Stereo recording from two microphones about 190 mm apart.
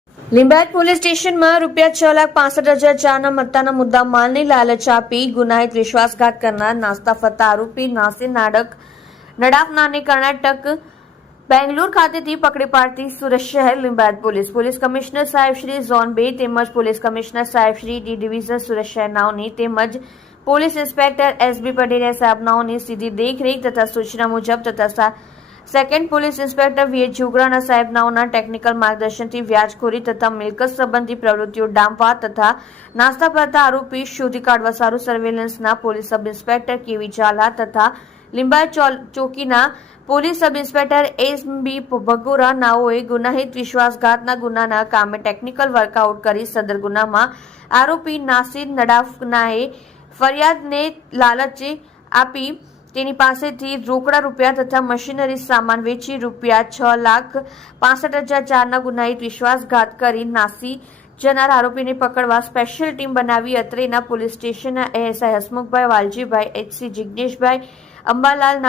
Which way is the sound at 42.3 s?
5° left (ahead or behind).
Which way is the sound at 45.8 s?
5° left (ahead or behind).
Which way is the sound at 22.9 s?
5° left (ahead or behind).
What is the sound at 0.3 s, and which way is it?
A woman's voice, 20° left (ahead or behind).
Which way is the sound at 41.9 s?
15° left (ahead or behind).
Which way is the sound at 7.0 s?
15° left (ahead or behind).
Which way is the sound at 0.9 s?
5° left (ahead or behind).